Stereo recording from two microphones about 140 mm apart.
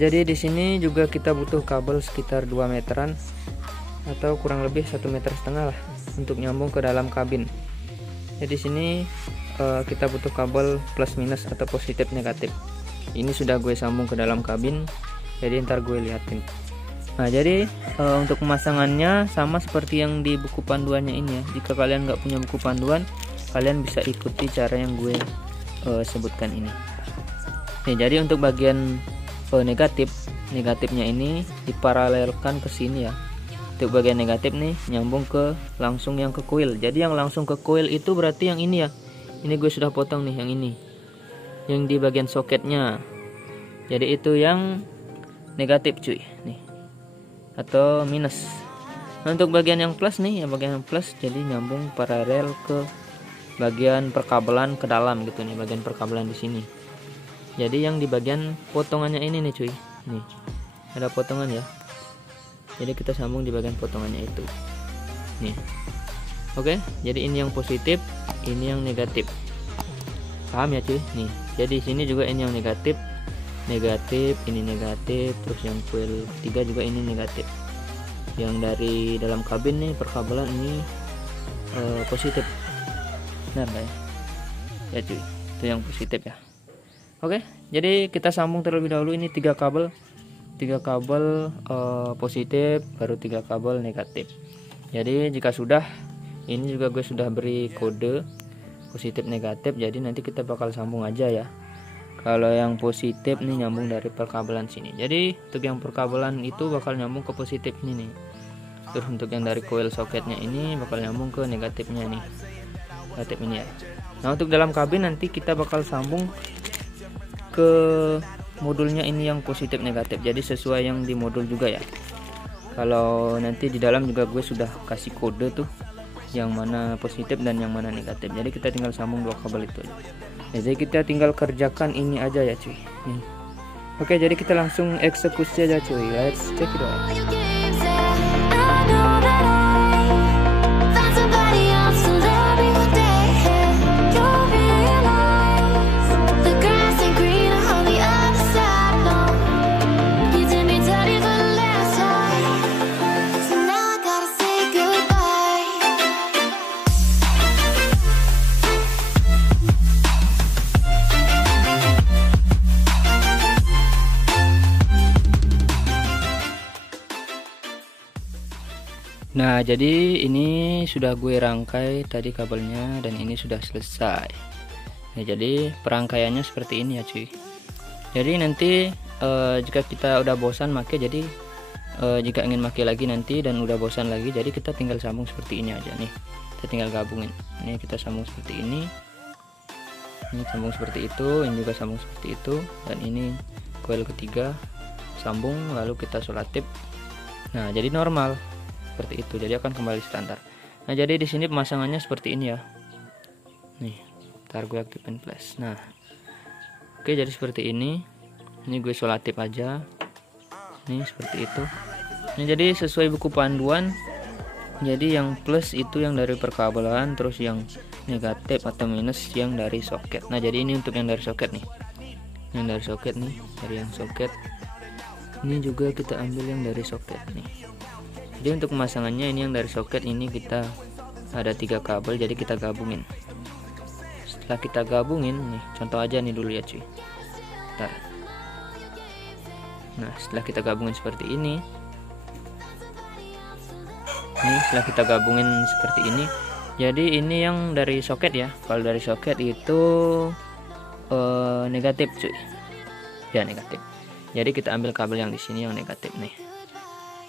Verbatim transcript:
Jadi di sini juga kita butuh kabel sekitar dua meteran atau kurang lebih satu meter setengah lah untuk nyambung ke dalam kabin. Jadi di sini uh, kita butuh kabel plus minus atau positif negatif. Ini sudah gue sambung ke dalam kabin, jadi ntar gue liatin. Nah jadi uh, untuk pemasangannya sama seperti yang di buku panduannya ini ya. Jika kalian nggak punya buku panduan, kalian bisa ikuti cara yang gue uh, sebutkan ini. Nih, jadi untuk bagian uh, negatif, negatifnya ini diparalelkan ke sini ya. Untuk bagian negatif nih nyambung ke langsung yang ke coil. Jadi yang langsung ke coil itu berarti yang ini ya. Ini gue sudah potong nih, yang ini, yang di bagian soketnya. Jadi itu yang negatif cuy nih, atau minus. Nah, untuk bagian yang plus nih, yang bagian yang plus jadi nyambung paralel ke bagian perkabelan ke dalam gitu nih, bagian perkabelan di sini. Jadi yang di bagian potongannya ini nih cuy, nih ada potongan ya. Jadi kita sambung di bagian potongannya itu nih. Oke, jadi ini yang positif, ini yang negatif. Paham ya cuy? Nih, jadi sini juga ini yang negatif, negatif, ini negatif, terus yang coil tiga juga ini negatif. Yang dari dalam kabin nih perkabelan ini uh, positif. Benar nggak ya? Ya cuy, itu yang positif ya. Oke, jadi kita sambung terlebih dahulu ini tiga kabel. Tiga kabel uh, positif, baru tiga kabel negatif. Jadi jika sudah, ini juga gue sudah beri kode positif negatif, jadi nanti kita bakal sambung aja ya. Kalau yang positif nih nyambung dari perkabelan sini. Jadi untuk yang perkabelan itu bakal nyambung ke positif ini nih. Terus untuk yang dari coil soketnya ini bakal nyambung ke negatifnya nih, negatif ini ya. Nah untuk dalam kabin nanti kita bakal sambung ke modulnya ini yang positif negatif, jadi sesuai yang di modul juga ya. Kalau nanti di dalam juga gue sudah kasih kode tuh yang mana positif dan yang mana negatif, jadi kita tinggal sambung dua kabel itu aja. Jadi kita tinggal kerjakan ini aja ya cuy. Nih. Oke, jadi kita langsung eksekusi aja cuy. Let's check it out. Nah jadi ini sudah gue rangkai tadi kabelnya dan ini sudah selesai. Nah jadi perangkaiannya seperti ini ya cuy. Jadi nanti eh, jika kita udah bosan make, jadi eh, jika ingin make lagi nanti dan udah bosan lagi, jadi kita tinggal sambung seperti ini aja nih. Kita tinggal gabungin. Ini kita sambung seperti ini. Ini sambung seperti itu, ini juga sambung seperti itu, dan ini coil ketiga sambung lalu kita solatip. Nah jadi normal seperti itu, jadi akan kembali standar. Nah jadi di sini pemasangannya seperti ini ya. Nih, ntar gue aktifin flash. Nah, oke jadi seperti ini. Ini gue solatip aja. Nih seperti itu. Ini jadi sesuai buku panduan. Jadi yang plus itu yang dari perkabelan, terus yang negatif atau minus yang dari soket. Nah jadi ini untuk yang dari soket nih. Yang dari soket nih, dari yang soket. Ini juga kita ambil yang dari soket nih. Jadi untuk pemasangannya ini yang dari soket ini kita ada tiga kabel, jadi kita gabungin. Setelah kita gabungin nih, contoh aja nih dulu ya cuy. Bentar. Nah setelah kita gabungin seperti ini, nih setelah kita gabungin seperti ini, jadi ini yang dari soket ya. Kalau dari soket itu eh, negatif cuy, ya negatif. Jadi kita ambil kabel yang di sini yang negatif nih.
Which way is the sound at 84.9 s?
5° left (ahead or behind).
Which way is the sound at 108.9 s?
5° left (ahead or behind).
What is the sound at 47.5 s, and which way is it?
Speech, centre (ahead or behind).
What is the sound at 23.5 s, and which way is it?
Speech, 5° right (ahead or behind).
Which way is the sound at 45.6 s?
Centre (ahead or behind).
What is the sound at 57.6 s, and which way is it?
Speech, 5° left (ahead or behind).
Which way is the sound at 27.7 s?
Centre (ahead or behind).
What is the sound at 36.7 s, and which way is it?
Speech, 15° right (ahead or behind).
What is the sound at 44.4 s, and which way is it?
Speech, 20° left (ahead or behind).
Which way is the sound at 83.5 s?
15° left (ahead or behind).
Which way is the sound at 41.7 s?
5° left (ahead or behind).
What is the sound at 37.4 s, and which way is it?
Speech, centre (ahead or behind).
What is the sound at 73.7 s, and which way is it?
Speech, 5° left (ahead or behind).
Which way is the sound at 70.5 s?
10° left (ahead or behind).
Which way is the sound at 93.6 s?
10° left (ahead or behind).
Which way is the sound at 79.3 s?
25° left (ahead or behind).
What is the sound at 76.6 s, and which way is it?
Speech, 20° left (ahead or behind).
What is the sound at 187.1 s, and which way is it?
Speech, centre (ahead or behind).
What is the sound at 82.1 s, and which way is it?
Speech, centre (ahead or behind).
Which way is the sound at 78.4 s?
10° left (ahead or behind).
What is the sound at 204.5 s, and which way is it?
Speech, 5° right (ahead or behind).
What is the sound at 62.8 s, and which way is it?
Speech, 5° left (ahead or behind).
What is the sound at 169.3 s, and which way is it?
Speech, 5° right (ahead or behind).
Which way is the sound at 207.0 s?
5° left (ahead or behind).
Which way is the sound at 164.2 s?
Centre (ahead or behind).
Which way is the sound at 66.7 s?
Centre (ahead or behind).